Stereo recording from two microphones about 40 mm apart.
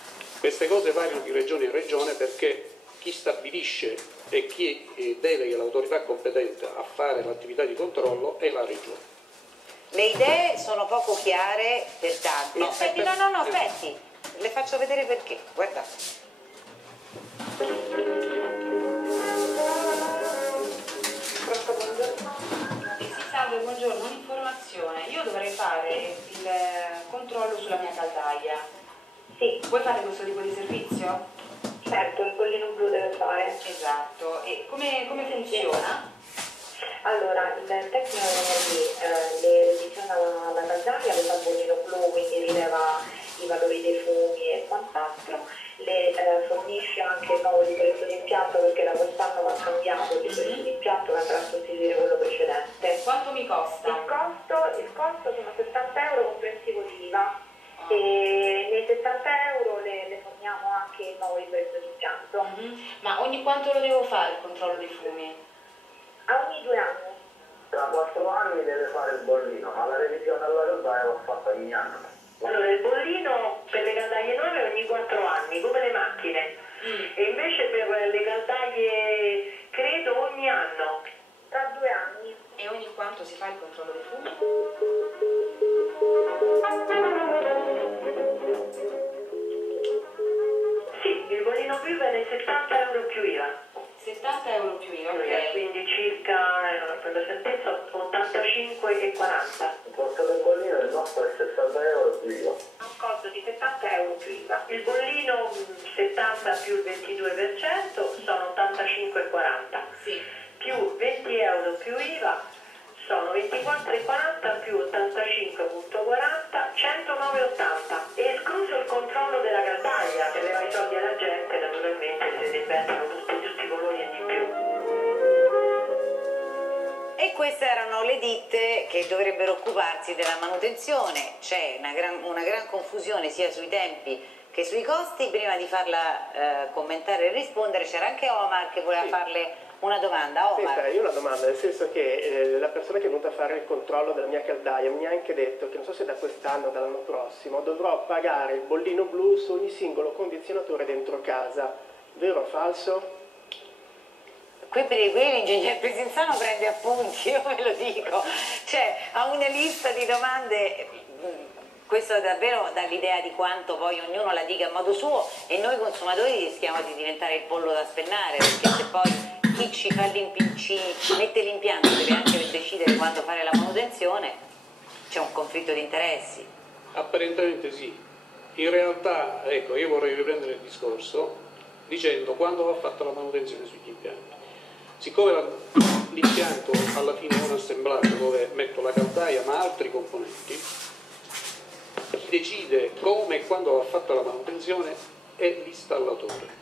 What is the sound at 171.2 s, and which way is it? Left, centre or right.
Speech, centre.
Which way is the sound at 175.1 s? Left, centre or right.
Centre.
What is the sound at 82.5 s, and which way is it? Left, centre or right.
Speech, centre.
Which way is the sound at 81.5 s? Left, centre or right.
Centre.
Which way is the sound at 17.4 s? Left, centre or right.
Centre.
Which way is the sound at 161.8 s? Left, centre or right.
Centre.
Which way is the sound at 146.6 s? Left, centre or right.
Left.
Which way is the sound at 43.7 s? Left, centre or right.
Centre.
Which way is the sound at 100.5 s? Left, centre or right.
Centre.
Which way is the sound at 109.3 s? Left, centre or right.
Centre.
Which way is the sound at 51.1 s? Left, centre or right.
Centre.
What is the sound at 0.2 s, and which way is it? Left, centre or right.
A man's voice, centre.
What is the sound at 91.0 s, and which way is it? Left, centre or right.
Music, centre.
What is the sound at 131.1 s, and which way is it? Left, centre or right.
Speech, centre.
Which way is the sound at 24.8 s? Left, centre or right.
Centre.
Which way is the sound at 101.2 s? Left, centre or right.
Centre.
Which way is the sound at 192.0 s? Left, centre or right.
Centre.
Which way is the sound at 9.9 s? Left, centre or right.
Centre.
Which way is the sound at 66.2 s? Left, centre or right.
Centre.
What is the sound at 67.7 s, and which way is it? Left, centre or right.
Speech, centre.